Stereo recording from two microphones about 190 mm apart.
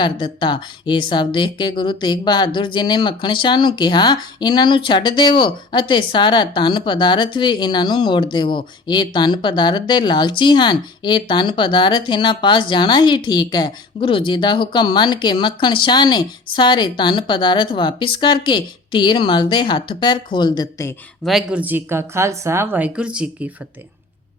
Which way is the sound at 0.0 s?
25° left (ahead or behind).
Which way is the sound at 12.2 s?
25° left (ahead or behind).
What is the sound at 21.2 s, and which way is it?
Speech, 5° right (ahead or behind).